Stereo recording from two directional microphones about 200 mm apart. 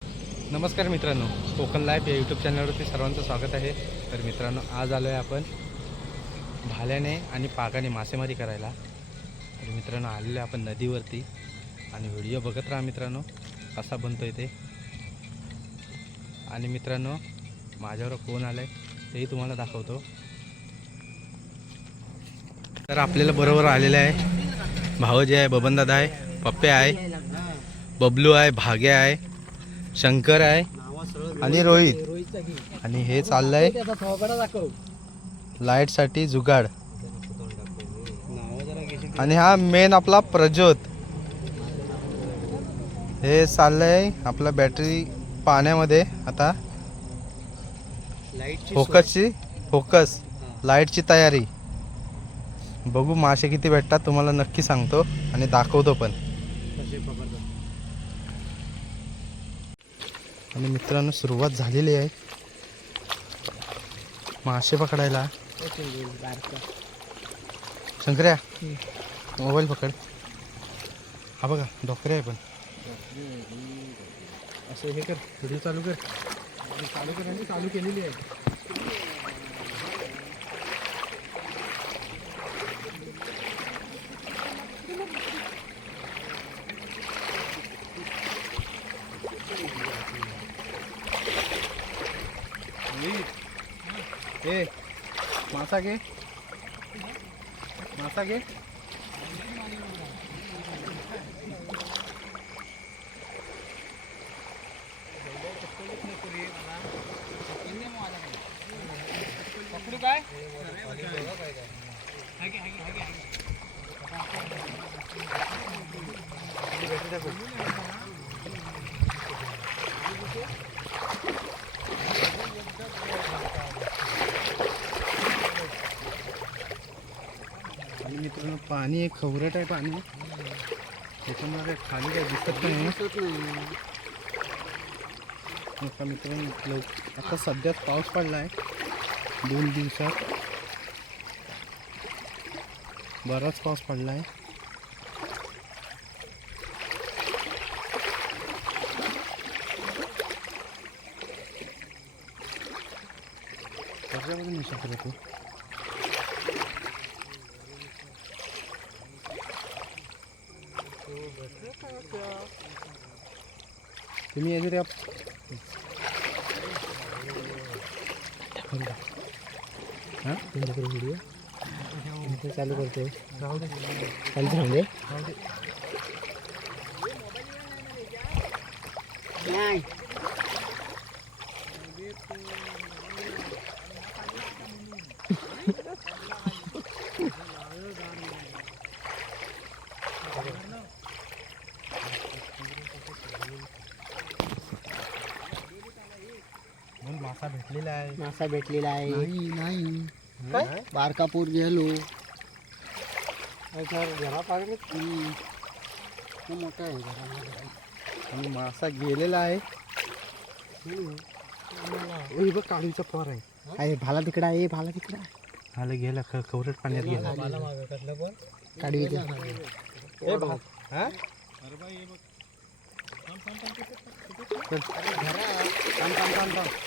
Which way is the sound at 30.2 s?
20° right (ahead or behind).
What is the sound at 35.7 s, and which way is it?
Speech, centre (ahead or behind).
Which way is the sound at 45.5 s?
Centre (ahead or behind).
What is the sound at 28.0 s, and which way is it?
Speech, centre (ahead or behind).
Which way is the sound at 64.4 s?
15° right (ahead or behind).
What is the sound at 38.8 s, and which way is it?
Speech, centre (ahead or behind).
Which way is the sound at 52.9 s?
10° right (ahead or behind).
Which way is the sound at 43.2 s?
10° right (ahead or behind).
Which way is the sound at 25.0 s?
5° right (ahead or behind).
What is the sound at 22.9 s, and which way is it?
Speech, 5° right (ahead or behind).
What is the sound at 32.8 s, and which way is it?
Speech, 5° right (ahead or behind).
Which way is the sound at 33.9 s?
15° left (ahead or behind).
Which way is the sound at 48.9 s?
10° right (ahead or behind).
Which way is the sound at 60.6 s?
15° right (ahead or behind).